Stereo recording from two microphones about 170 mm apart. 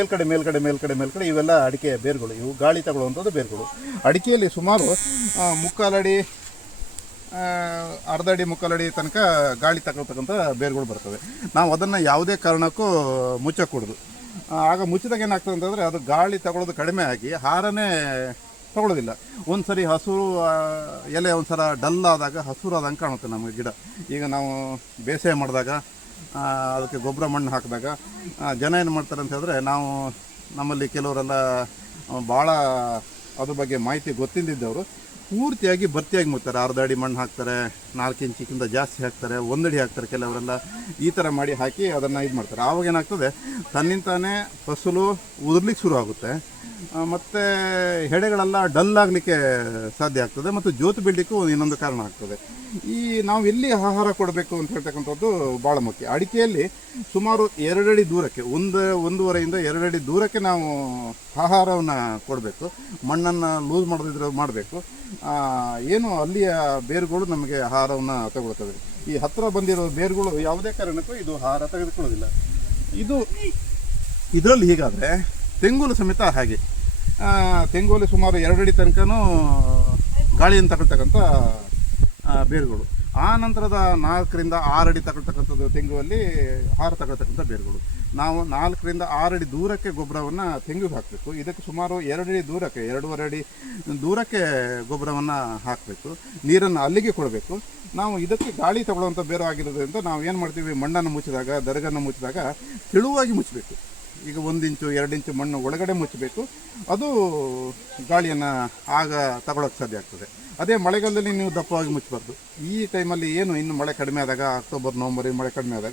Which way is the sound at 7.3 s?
Centre (ahead or behind).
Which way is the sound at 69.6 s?
20° left (ahead or behind).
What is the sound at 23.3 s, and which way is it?
Speech, 15° left (ahead or behind).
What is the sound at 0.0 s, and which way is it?
Speech, 5° left (ahead or behind).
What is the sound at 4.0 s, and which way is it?
Speech, 25° left (ahead or behind).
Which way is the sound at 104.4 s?
15° left (ahead or behind).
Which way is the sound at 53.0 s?
15° left (ahead or behind).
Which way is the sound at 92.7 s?
10° left (ahead or behind).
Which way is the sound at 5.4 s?
10° left (ahead or behind).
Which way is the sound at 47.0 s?
10° left (ahead or behind).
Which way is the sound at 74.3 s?
25° left (ahead or behind).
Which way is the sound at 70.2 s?
5° left (ahead or behind).